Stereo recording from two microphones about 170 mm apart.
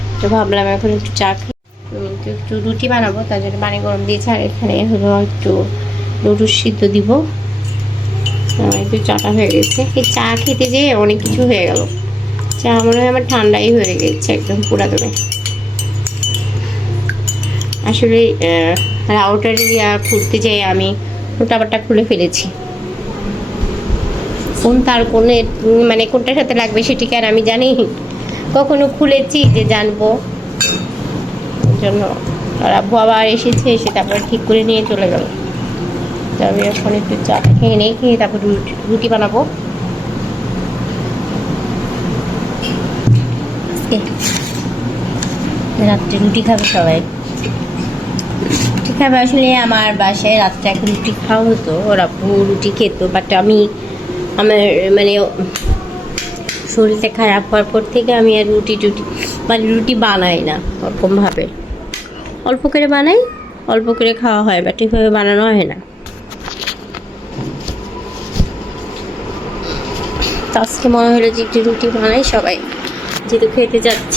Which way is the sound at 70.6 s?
Centre (ahead or behind).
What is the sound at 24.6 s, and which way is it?
A woman's voice, 5° right (ahead or behind).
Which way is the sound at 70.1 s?
15° right (ahead or behind).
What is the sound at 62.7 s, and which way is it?
A woman's voice, 20° left (ahead or behind).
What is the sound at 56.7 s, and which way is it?
A woman's voice, 15° right (ahead or behind).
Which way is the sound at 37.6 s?
15° right (ahead or behind).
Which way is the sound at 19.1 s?
Centre (ahead or behind).